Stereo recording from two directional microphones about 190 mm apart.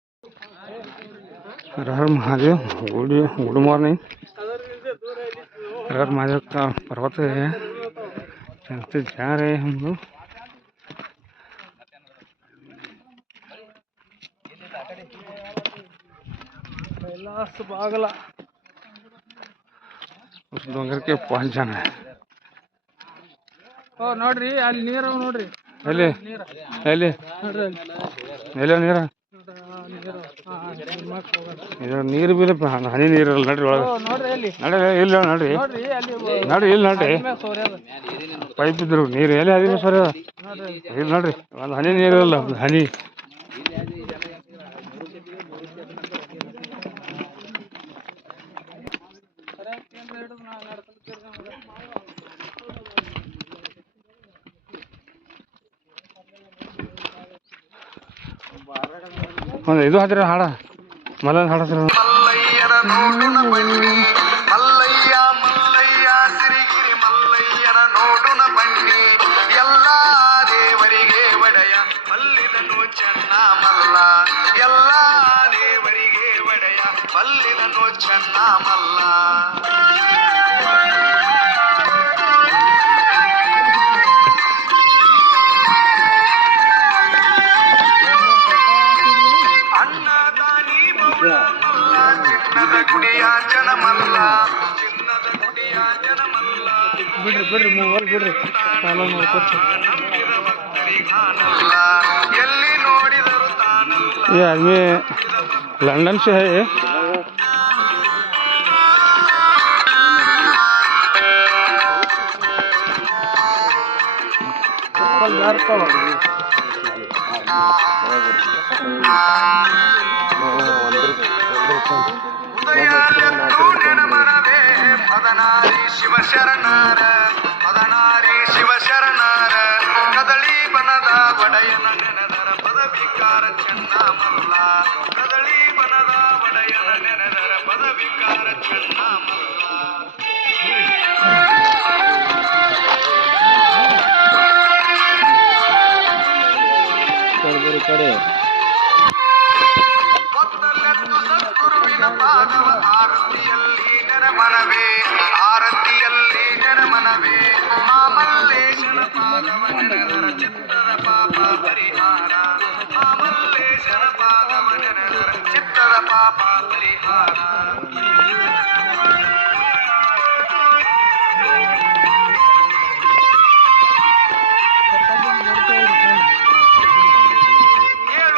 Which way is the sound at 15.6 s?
10° right (ahead or behind).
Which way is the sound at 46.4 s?
50° right (ahead or behind).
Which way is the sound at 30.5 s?
30° right (ahead or behind).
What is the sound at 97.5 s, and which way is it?
Music, 35° right (ahead or behind).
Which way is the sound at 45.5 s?
25° right (ahead or behind).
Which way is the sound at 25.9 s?
Centre (ahead or behind).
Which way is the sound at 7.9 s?
5° right (ahead or behind).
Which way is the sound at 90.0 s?
30° right (ahead or behind).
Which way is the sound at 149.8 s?
10° right (ahead or behind).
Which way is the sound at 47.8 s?
30° right (ahead or behind).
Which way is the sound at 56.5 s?
45° right (ahead or behind).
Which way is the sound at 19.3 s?
45° right (ahead or behind).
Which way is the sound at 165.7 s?
20° right (ahead or behind).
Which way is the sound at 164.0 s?
35° right (ahead or behind).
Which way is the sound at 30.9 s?
40° right (ahead or behind).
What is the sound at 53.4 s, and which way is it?
Pigeon, 15° right (ahead or behind).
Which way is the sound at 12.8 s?
70° right (ahead or behind).